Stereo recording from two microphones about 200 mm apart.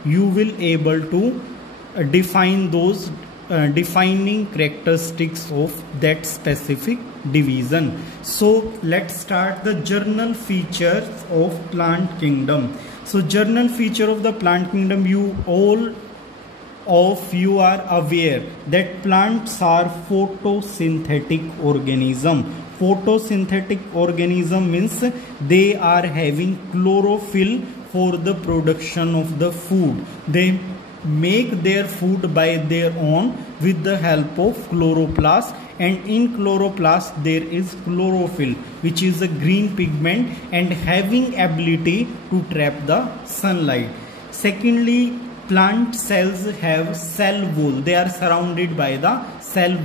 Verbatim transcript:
you will able to uh, define those uh, defining characteristics of that specific division. So let's start the general features of plant kingdom. So general feature of the plant kingdom, you all of you are aware that plants are photosynthetic organism. Photosynthetic organism means they are having chlorophyll for the production of the food. They make their food by their own with the help of chloroplast, and in chloroplast there is chlorophyll, which is a green pigment and having ability to trap the sunlight. Secondly, plant cells have cell wall. They are surrounded by the cell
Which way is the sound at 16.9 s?
45° left (ahead or behind).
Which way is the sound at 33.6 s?
50° left (ahead or behind).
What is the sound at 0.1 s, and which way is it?
Speech, 50° left (ahead or behind).